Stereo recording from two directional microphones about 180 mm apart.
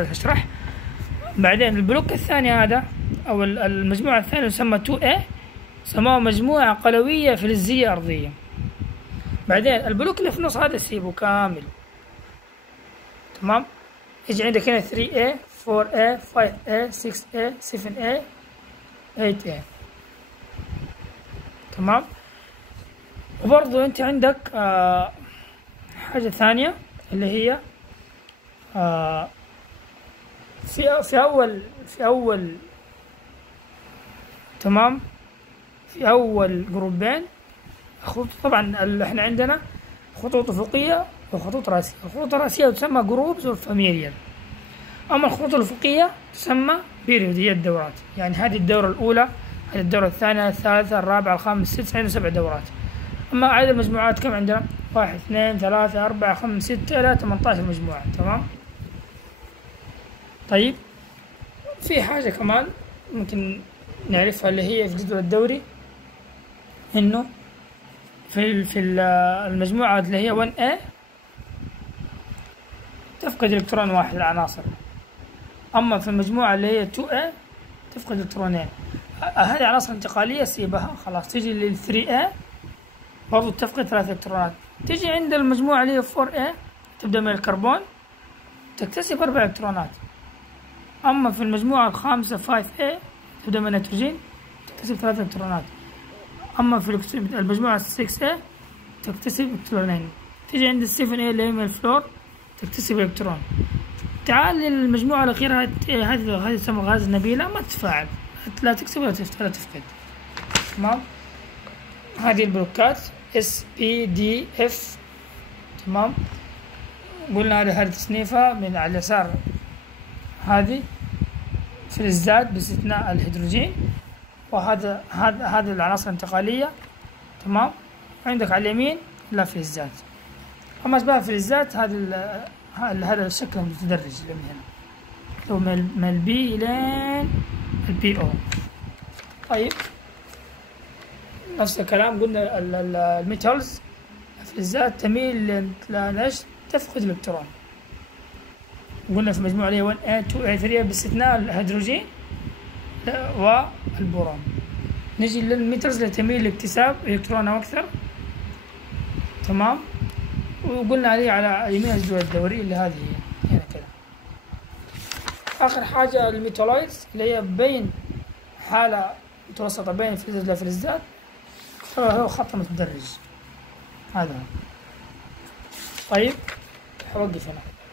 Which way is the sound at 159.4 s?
15° left (ahead or behind).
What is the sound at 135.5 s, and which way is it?
Speech, 15° left (ahead or behind).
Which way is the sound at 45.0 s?
10° left (ahead or behind).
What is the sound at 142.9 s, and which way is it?
Speech, 20° left (ahead or behind).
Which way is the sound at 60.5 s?
10° left (ahead or behind).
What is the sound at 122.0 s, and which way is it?
A woman's voice, 20° left (ahead or behind).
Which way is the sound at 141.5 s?
25° left (ahead or behind).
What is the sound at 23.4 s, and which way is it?
Speech, 10° left (ahead or behind).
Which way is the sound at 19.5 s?
10° left (ahead or behind).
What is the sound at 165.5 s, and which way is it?
Speech, 25° left (ahead or behind).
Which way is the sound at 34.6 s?
15° left (ahead or behind).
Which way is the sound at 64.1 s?
25° left (ahead or behind).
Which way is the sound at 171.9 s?
20° left (ahead or behind).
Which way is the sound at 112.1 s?
25° left (ahead or behind).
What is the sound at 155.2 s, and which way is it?
Speech, 20° left (ahead or behind).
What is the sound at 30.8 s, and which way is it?
Speech, 20° left (ahead or behind).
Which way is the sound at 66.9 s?
15° left (ahead or behind).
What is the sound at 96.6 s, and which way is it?
Speech, 10° left (ahead or behind).